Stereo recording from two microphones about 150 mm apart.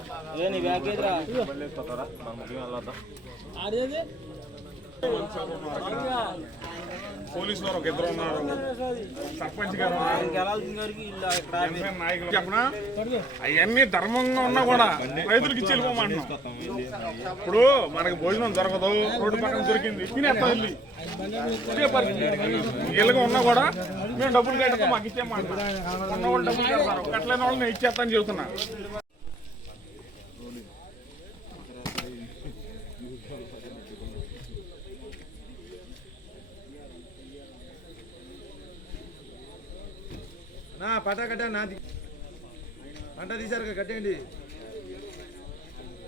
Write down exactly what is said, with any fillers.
Police వారు ఒక ఇద్దరు ఉన్నారు, సర్పంచ్ గారు చెప్పనా అవన్నీ ధర్మంగా ఉన్నా కూడా రైతులకు ఇచ్చి వెళ్ళిపోమంటున్నాం. ఇప్పుడు మనకి భోజనం దొరకదు, రోడ్డు పక్కన దొరికింది తినేస్తాం వెళ్ళి వీళ్ళగా ఉన్నా కూడా మేము డబ్బులు కట్టక మాకు ఇచ్చేయమంటున్నాం. ఉన్న వాళ్ళు డబ్బులు కడతారు, కట్టలేని వాళ్ళు నేను ఇచ్చేస్తాను చెబుతున్నా. నా పటా కట్టా నాది పంట తీసారు కట్టేయండి.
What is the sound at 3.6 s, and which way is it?
Speech, 30° right (ahead or behind).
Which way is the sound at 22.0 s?
90° left.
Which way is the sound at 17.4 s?
20° left (ahead or behind).